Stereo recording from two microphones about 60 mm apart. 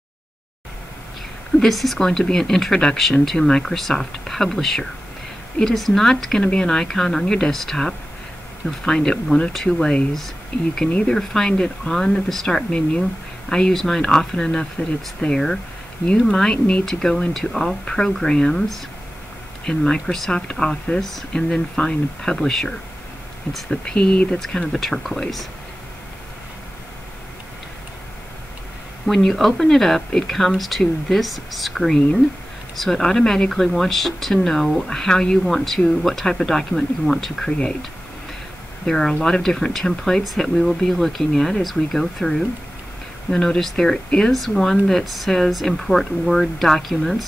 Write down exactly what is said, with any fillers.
This is going to be an introduction to Microsoft Publisher. It is not going to be an icon on your desktop. You'll find it one of two ways. You can either find it on the Start menu. I use mine often enough that it's there. You might need to go into All Programs in Microsoft Office and then find Publisher. It's the P that's kind of the turquoise. When you open it up, it comes to this screen, so it automatically wants to know how you want to, what type of document you want to create. There are a lot of different templates that we will be looking at as we go through. You'll notice there is one that says Import Word Documents.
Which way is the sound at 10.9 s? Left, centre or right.
Centre.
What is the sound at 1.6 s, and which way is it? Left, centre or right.
Speech, centre.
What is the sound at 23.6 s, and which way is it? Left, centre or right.
Speech, centre.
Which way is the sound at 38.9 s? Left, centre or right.
Centre.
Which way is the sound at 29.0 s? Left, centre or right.
Centre.